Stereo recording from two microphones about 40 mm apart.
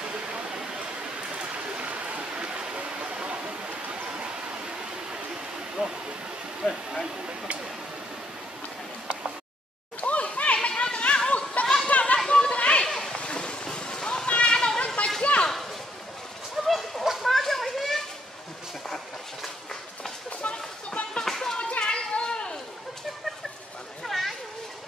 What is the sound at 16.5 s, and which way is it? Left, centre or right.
Fowl, centre.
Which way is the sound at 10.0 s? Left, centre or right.
Left.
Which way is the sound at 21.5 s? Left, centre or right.
Left.